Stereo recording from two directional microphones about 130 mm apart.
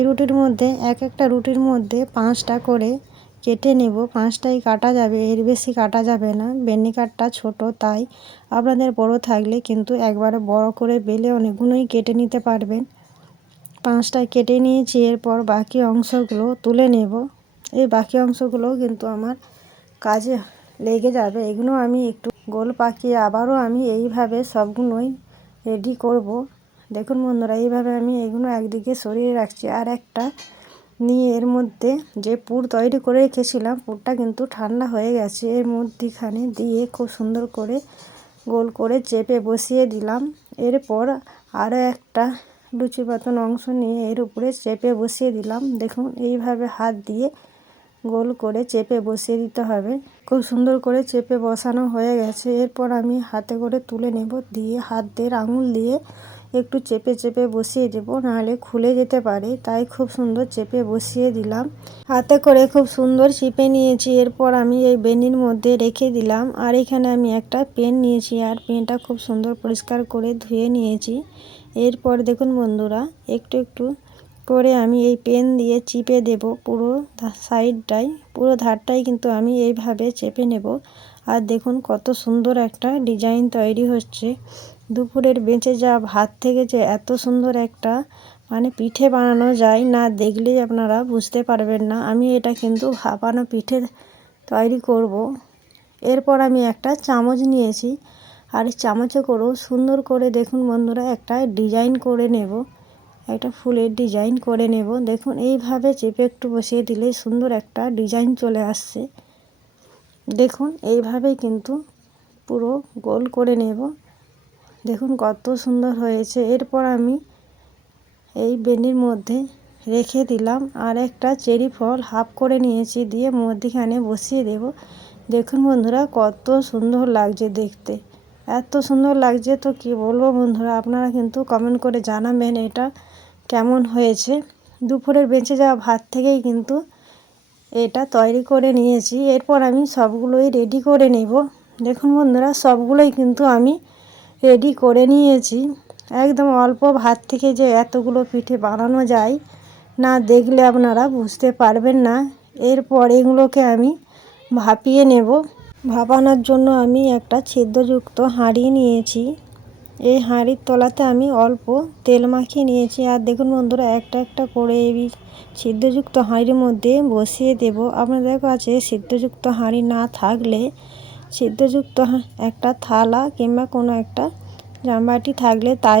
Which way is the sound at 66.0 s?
40° right (ahead or behind).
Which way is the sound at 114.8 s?
25° right (ahead or behind).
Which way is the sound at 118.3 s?
25° right (ahead or behind).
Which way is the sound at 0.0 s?
40° right (ahead or behind).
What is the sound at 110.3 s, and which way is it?
A woman's voice, 30° right (ahead or behind).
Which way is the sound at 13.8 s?
45° right (ahead or behind).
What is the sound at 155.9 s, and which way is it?
A woman's voice, 35° right (ahead or behind).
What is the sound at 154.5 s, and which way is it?
A woman's voice, 30° right (ahead or behind).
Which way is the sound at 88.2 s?
40° right (ahead or behind).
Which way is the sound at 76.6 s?
30° right (ahead or behind).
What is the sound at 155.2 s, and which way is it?
A woman's voice, 20° right (ahead or behind).